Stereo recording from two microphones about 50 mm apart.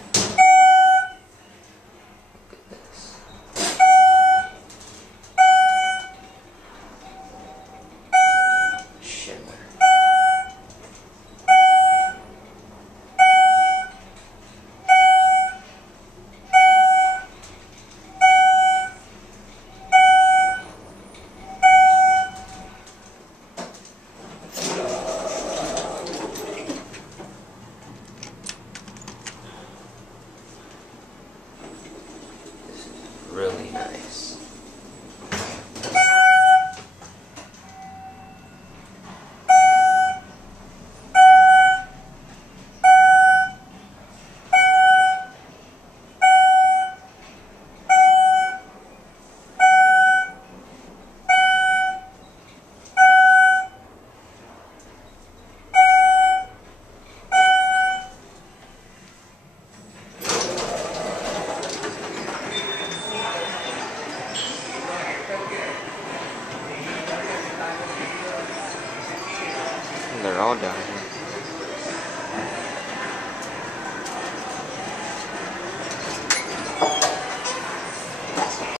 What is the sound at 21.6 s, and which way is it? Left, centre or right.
Music, centre.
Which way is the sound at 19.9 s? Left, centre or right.
Centre.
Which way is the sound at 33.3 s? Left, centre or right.
Left.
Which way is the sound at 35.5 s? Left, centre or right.
Centre.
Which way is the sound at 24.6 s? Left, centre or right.
Centre.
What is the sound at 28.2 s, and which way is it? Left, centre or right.
Typing, centre.